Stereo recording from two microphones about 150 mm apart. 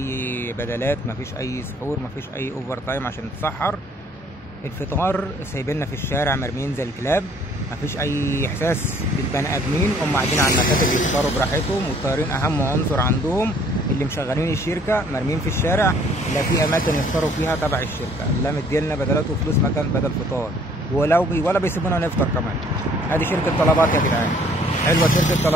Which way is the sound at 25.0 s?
60° left (ahead or behind).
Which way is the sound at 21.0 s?
15° left (ahead or behind).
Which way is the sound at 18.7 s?
15° left (ahead or behind).